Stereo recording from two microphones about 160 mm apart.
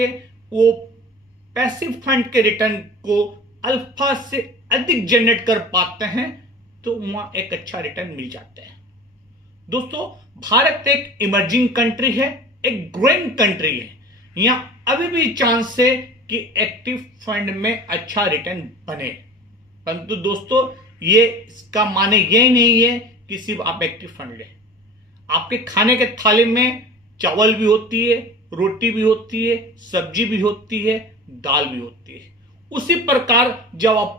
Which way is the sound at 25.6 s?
25° right (ahead or behind).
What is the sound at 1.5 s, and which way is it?
Speech, 25° right (ahead or behind).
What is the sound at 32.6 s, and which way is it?
Speech, 25° right (ahead or behind).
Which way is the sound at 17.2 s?
25° right (ahead or behind).